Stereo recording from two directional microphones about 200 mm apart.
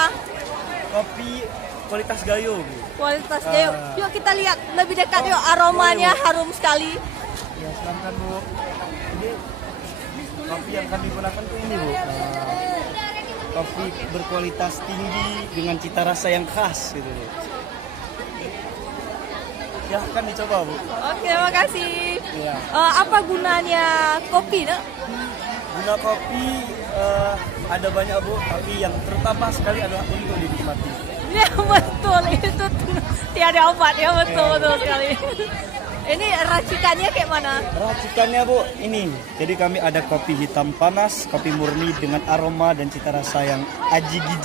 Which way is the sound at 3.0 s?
10° right (ahead or behind).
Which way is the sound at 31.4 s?
10° right (ahead or behind).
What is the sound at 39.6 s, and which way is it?
Speech, 50° right (ahead or behind).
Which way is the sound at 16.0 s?
40° right (ahead or behind).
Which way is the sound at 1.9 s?
10° left (ahead or behind).